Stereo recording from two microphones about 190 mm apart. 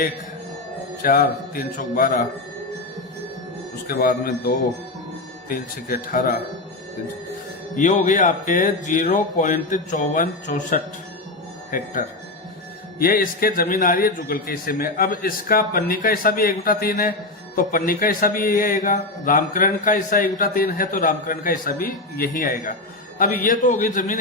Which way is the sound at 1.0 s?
50° left (ahead or behind).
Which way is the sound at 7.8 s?
40° left (ahead or behind).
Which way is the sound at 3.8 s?
50° left (ahead or behind).